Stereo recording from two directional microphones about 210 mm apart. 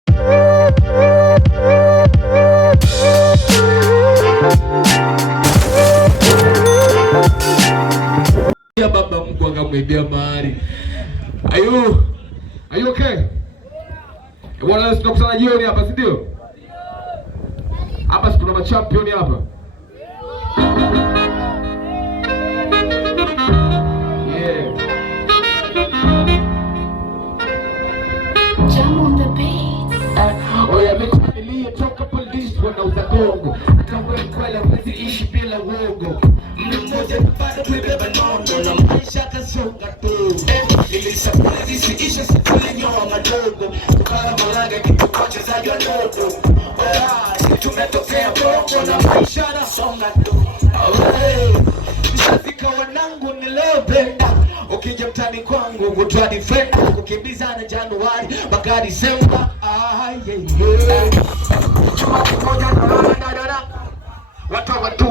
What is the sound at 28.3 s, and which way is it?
Music, 50° right (ahead or behind).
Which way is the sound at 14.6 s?
60° right (ahead or behind).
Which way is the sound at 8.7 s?
55° right (ahead or behind).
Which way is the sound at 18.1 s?
55° right (ahead or behind).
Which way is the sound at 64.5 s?
10° right (ahead or behind).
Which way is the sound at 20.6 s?
60° right (ahead or behind).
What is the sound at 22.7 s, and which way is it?
Music, 60° right (ahead or behind).